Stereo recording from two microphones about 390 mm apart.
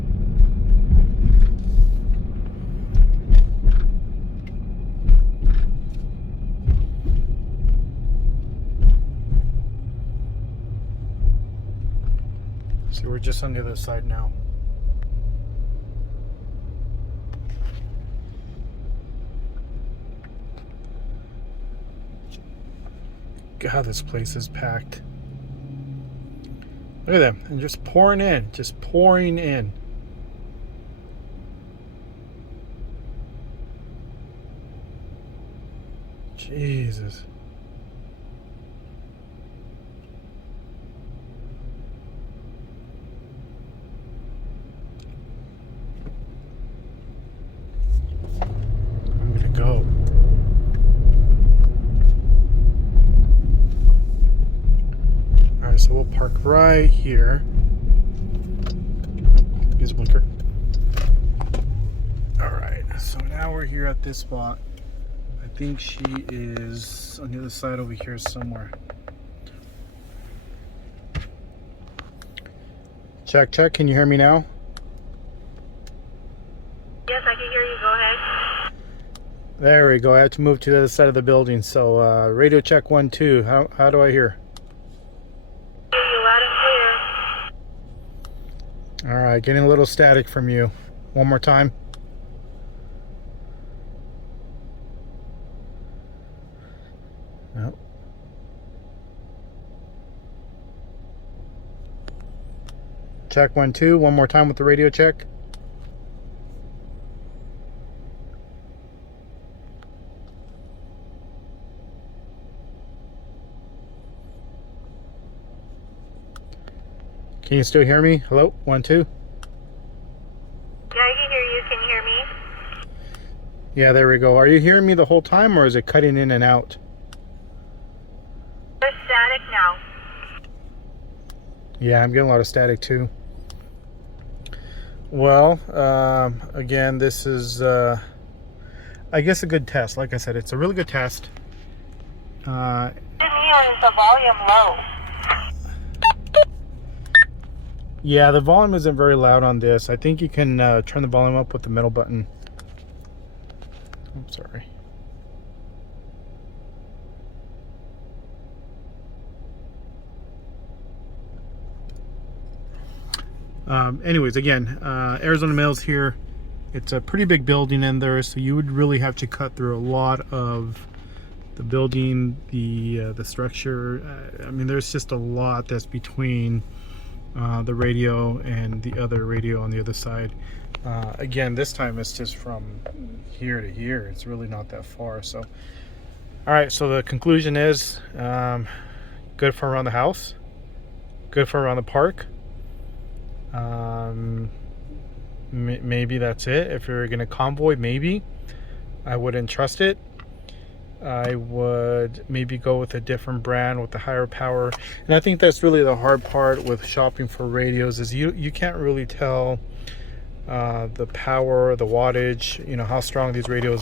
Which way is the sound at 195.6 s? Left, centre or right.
Centre.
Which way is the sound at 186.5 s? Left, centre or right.
Centre.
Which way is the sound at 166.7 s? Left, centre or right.
Centre.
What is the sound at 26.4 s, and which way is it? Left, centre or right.
Speech, right.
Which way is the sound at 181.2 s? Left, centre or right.
Centre.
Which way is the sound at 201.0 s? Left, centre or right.
Centre.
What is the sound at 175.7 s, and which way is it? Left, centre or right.
Speech, centre.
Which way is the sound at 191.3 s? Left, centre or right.
Centre.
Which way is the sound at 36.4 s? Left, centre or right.
Right.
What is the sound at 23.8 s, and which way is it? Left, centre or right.
Speech, right.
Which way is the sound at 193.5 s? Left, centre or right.
Centre.